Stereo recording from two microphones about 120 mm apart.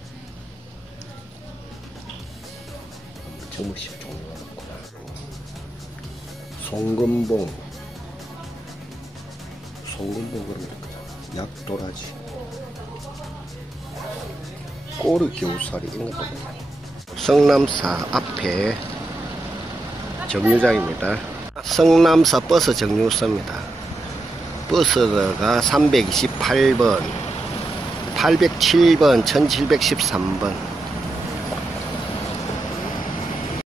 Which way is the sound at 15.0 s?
5° left (ahead or behind).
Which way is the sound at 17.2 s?
Centre (ahead or behind).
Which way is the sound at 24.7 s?
Centre (ahead or behind).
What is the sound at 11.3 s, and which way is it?
Speech, 30° left (ahead or behind).